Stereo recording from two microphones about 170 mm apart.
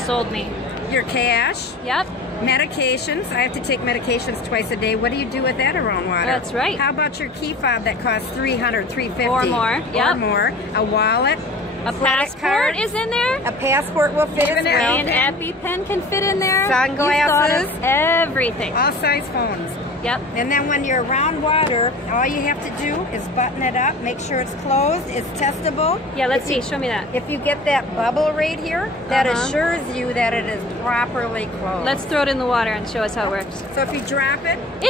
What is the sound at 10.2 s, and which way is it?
Speech, 75° left (ahead or behind).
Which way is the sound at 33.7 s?
75° left (ahead or behind).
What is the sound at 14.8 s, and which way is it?
Speech, 10° left (ahead or behind).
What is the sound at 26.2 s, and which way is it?
Speech, 5° left (ahead or behind).